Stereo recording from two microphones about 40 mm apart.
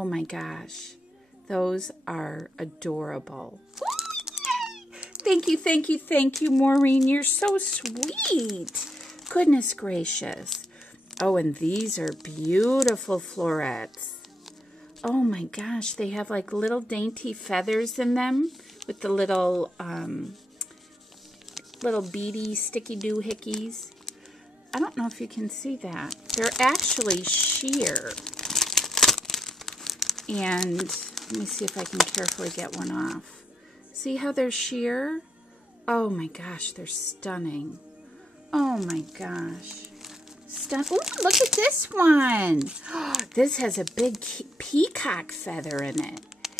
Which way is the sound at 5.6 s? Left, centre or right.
Left.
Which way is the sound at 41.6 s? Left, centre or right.
Right.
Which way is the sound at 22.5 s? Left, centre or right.
Left.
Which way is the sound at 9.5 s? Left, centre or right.
Centre.